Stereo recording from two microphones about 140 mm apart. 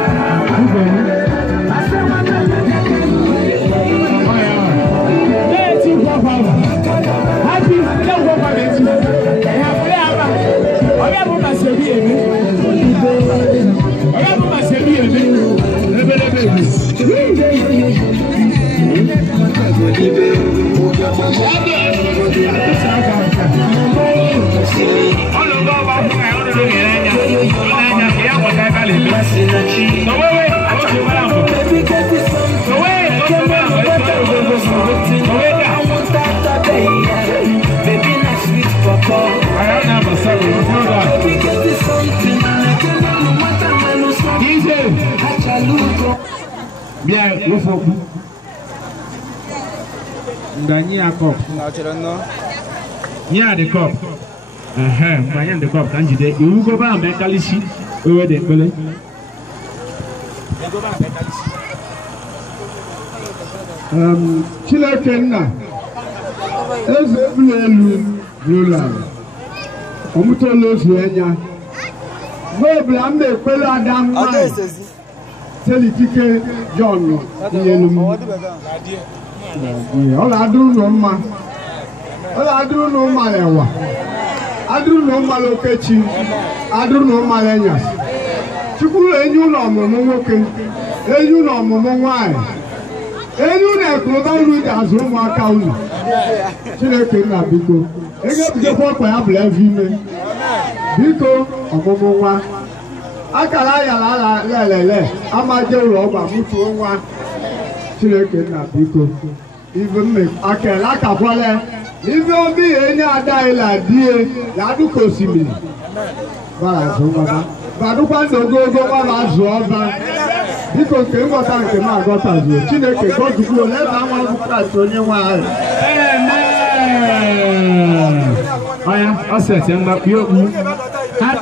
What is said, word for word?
Bien, le faut. Gagner un cop. Il y a des copes. Uh -huh. Il y a des copes. Quand tu dis, il faut pas en mettre ici. Où est des collègues? Il faut pas en mettre ici. Um, Chila Kenna. Est-ce que vous là? On me tourne le journal. Vous blâmez que la dame. C'est le ticket John. On a dû non mal. On a dû non mal. On a dû non mal au petit. On a dû non mal. Tu peux nous nommer mon work. Et nous nommer mon wife. Et nous ne pouvons pas nous dire à ce moment-là. Tu ne peux pas bico. Et que tu peux pas appeler vime. Bico, on peut voir. Akala ya la la la la amaje ulo gba mutu nwa Chineke na biko even me akela ka bole ife obi eni ada ila die la du ko simi bala so baba ba du kwa ndo gogo wa ba zo oba biko ke ngo ta nke ma go ta zo Chineke go dugo le ba nwa bu Christ onye nwa amen aya asete ngba bi ogu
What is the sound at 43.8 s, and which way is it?
Music, 20° right (ahead or behind).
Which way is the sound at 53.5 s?
25° right (ahead or behind).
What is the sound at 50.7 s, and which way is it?
Speech, 30° right (ahead or behind).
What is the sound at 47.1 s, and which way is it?
Speech, 25° right (ahead or behind).